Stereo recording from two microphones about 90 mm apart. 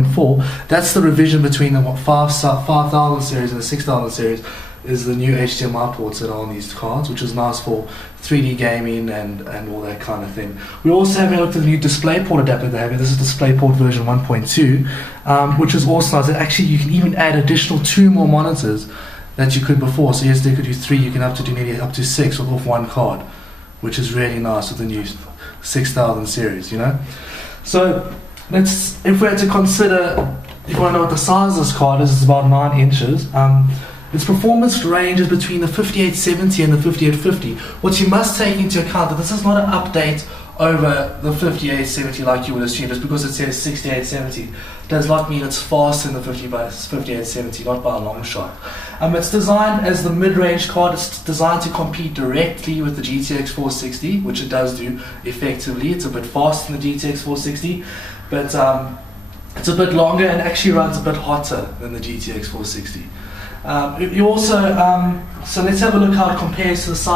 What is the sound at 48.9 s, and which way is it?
Speech, 15° right (ahead or behind).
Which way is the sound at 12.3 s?
10° left (ahead or behind).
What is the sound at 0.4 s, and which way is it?
Speech, centre (ahead or behind).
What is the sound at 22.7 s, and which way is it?
Speech, centre (ahead or behind).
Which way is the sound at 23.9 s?
5° right (ahead or behind).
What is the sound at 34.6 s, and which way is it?
Speech, 20° left (ahead or behind).